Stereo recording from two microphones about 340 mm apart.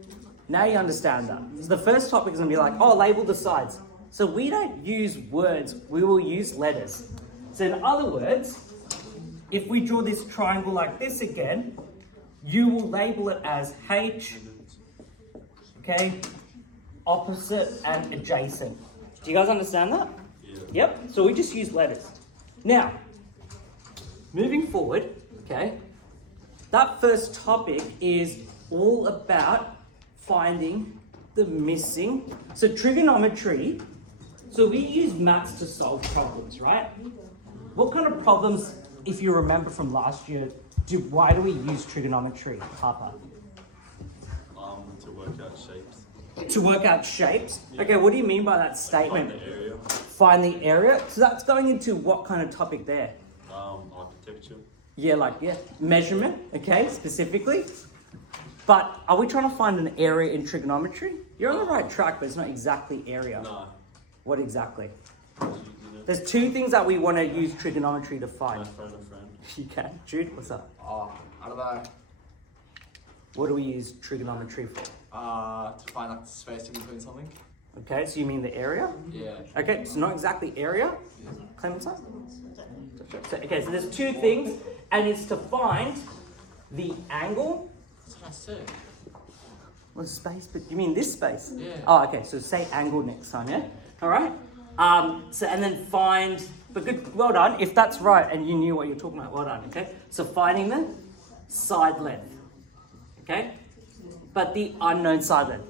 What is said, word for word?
Now you understand that. So the first topic is going to be like, oh, label the sides. So we don't use words, we will use letters. So in other words, if we draw this triangle like this again, you will label it as H, okay, opposite and adjacent. Do you guys understand that? Yeah. Yep, so we just use letters. Now, moving forward, okay, that first topic is all about finding the missing. So trigonometry, so we use maths to solve problems, right? What kind of problems, if you remember from last year, do, why do we use trigonometry, Harper? Um, to work out shapes. To work out shapes? Yeah. Okay, what do you mean by that statement? Like find the area. Find the area? So that's going into what kind of topic there? Um, architecture. Yeah, like, yeah, measurement, okay, specifically. But are we trying to find an area in trigonometry? You're on the right track, but it's not exactly area. No. What exactly? There's two things that we want to use trigonometry to find. Friend of friend. You can. Jude, what's up? Oh, I don't know. What do we use trigonometry for? Uh, to find like the space in between something. Okay, so you mean the area? Yeah. Okay, so not exactly area. Yeah. Clemens? So, okay, so there's two things, and it's to find the angle. That's what I said. What space? But you mean this space? Yeah. Oh, okay. So say angle next time, yeah. All right. Um. So and then find. But good. Well done. If that's right, and you knew what you're talking about, well done. Okay. So finding the side length. Okay. But the unknown side length.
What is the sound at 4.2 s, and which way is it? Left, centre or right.
A man's voice, centre.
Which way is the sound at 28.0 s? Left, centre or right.
Right.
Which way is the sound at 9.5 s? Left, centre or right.
Centre.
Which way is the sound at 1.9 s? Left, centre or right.
Centre.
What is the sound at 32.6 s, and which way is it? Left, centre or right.
Speech, centre.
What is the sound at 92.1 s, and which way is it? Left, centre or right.
Speech, centre.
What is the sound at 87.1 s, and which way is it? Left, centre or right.
Speech, centre.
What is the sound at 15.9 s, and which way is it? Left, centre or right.
Speech, centre.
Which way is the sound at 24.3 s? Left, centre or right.
Centre.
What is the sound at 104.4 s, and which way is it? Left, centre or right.
Speech, centre.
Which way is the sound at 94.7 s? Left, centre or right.
Centre.